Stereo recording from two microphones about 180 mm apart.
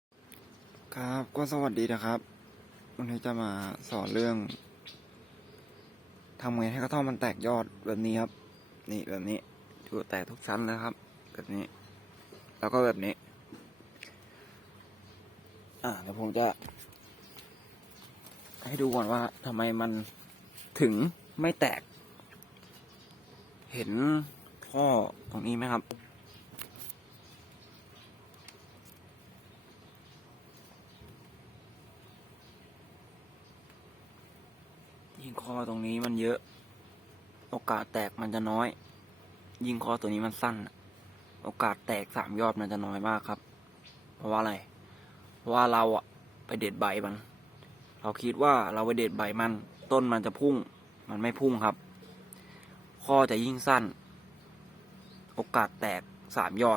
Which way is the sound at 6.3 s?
Centre (ahead or behind).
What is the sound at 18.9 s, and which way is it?
Speech, 10° left (ahead or behind).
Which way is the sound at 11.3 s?
Centre (ahead or behind).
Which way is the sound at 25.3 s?
10° left (ahead or behind).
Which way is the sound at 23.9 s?
15° left (ahead or behind).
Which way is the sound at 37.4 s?
5° right (ahead or behind).